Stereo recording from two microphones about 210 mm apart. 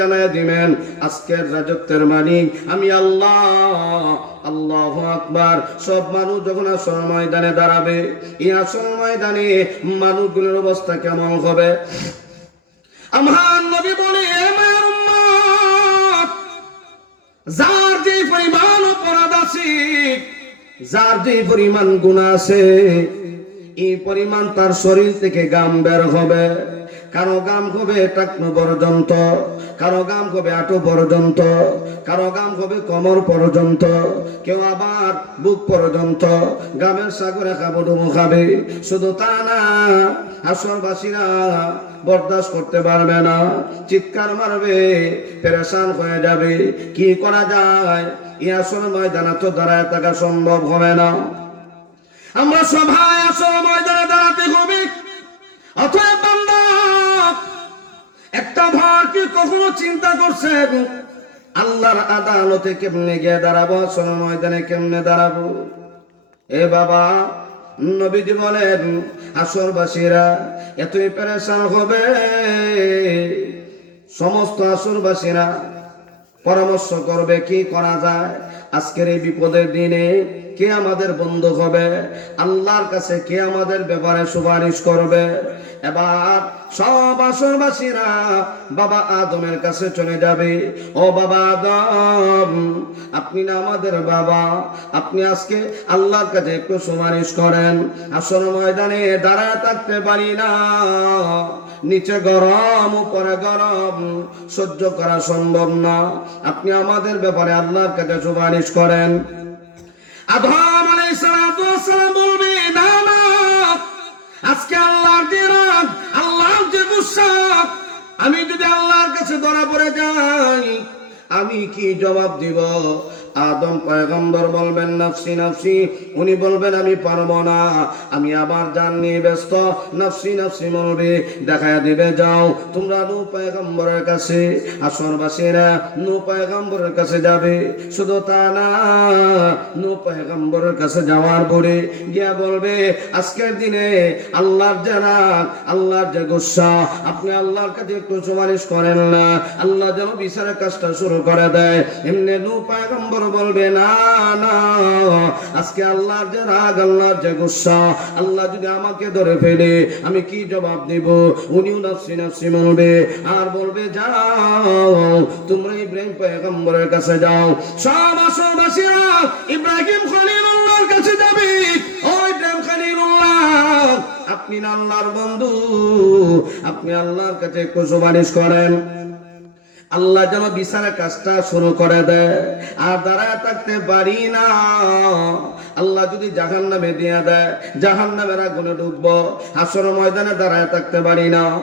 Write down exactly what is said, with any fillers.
জানায়া দিবেন আজকের রাজত্বের মালিক আমি আল্লাহ। আল্লাহু আকবার। সব মানুষ যখন আসর ময়দানে দাঁড়াবে, এই আসর ময়দানে মানুষগুলোর অবস্থা কেমন হবে? আমার নবী বলে, আমার উম্মত যার যে পরিমাণ অপরাধ আছে, যার যে পরিমাণ গুনাহ আছে, এই পরিমাণ তার শরীর থেকে গাম বের হবে। কারো গাম হবে টাকনু পর্যন্ত, কারো গাম হবে আঁটু পর্যন্ত, কারো গাম হবে কোমর পর্যন্ত, কেউ আবার বুক পর্যন্ত গামের সাগরে কাবুডুমু খাবে। শুধু তা না, আসরবাসীরা বরদাস্ত করতে পারবে না, চিৎকার মারবে, পেরেশান হয়ে যাবে। কি করা যায়? এই আসর ময়দানে তো দাঁড়ায় থাকা সম্ভব হবে না। আমরা সবাই আসর ময়দানে দাঁড়াতে হবে। অতএব বান্দা একটা ভার কি কখনো চিন্তা করছেন আল্লাহর আদালতে কেমনে গিয়ে দাঁড়াবো, আসর ময়দানে কেমনে দাঁড়াবো? এ বাবা, নবীজি বলেন আসরবাসীরা এতই পেরেশান হবে, সমস্ত আসরবাসীরা পরামর্শ করবে কি করা যায়। আজকের এই বিপদের দিনে কে আমাদের বন্ধু হবে, আল্লাহর কাছে কে আমাদের ব্যাপারে সুপারিশ করবে? এবার সব আসরবাসীরা বাবা আদমের কাছে চলে যাবে। ও বাবা আদম, আপনি না আমাদের বাবা, আপনি আজকে আল্লাহর কাছে একটু সুপারিশ করেন। আসর ময়দানে দাঁড়ায় থাকতে পারি না, নিচে গরম উপরে গরম, সহ্য করা সম্ভব না, আপনি আমাদের ব্যাপারে আল্লাহর কাছে সুপারিশ করেন। আদম আলাইহিস সালাতু ওয়াস সালাম বলবে, না না, আজকে আল্লাহর দিন, আল্লাহর যে গুসা, আমি যদি আল্লাহর কাছে ধরা পড়ে যাই আমি কি জবাব দিব? আদম পয়গম্বর বলবেন নফসি নফসি, উনি বলবেন আমি পারবো না, আমি আবার জান নিয়ে ব্যস্ত। নফসি নফসি বলবে, দেখা দিবে যাও তোমরা নূহ পয়গম্বরের কাছে। আসরবাসীরা নূহ পয়গম্বরের কাছে যাবে। শুধু তা না, নূহ পয়গম্বরের কাছে যাওয়ার পরে গিয়া বলবে, আজকের দিনে আল্লাহর যে রাগ, আল্লাহর যে গুসা, আপনি আল্লাহর কাছে একটু সুপারিশ করেন না, আল্লাহ যেন বিচারের কাজটা শুরু করে দেয়। এমনি নূহ পয়গম্বর বলবে, না না, আজকে আল্লাহর যে রাগ, আল্লাহর যে গুসা, আল্লাহ যদি আমাকে ধরে ফেলে আমি কি জবাব দেব? উনিও নফসি নফসি বলবে, আর বলবে যাও তোমরা ইব্রাহিম পয়গম্বরের কাছে যাও। সব আসরবাসীরা ইব্রাহিম খলিলুল্লাহর কাছে যাবে। ও ইব্রাহিম খলিলুল্লাহ, আপনি না আল্লাহর বন্ধু, আপনি আল্লাহর কাছে একটু সুপারিশ করেন, আল্লাহ যেন বিচারের কাজটা শুরু করে দেয়। আর দাঁড়ায় থাকতে পারি না, আল্লাহ যদি জাহান্নামে দিয়ে দেয়, জাহান্নামের আগুনে ডুববো। আসর ময়দানে দাঁড়ায় থাকতে পারি না।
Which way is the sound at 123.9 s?
50° left (ahead or behind).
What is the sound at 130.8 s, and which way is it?
Speech, 50° left (ahead or behind).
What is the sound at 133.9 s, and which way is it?
Speech, 50° left (ahead or behind).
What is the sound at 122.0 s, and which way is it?
Speech, 50° left (ahead or behind).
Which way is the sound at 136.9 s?
50° left (ahead or behind).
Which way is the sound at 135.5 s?
50° left (ahead or behind).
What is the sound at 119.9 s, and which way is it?
Music, 55° left (ahead or behind).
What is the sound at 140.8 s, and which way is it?
Speech, 50° left (ahead or behind).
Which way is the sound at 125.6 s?
55° left (ahead or behind).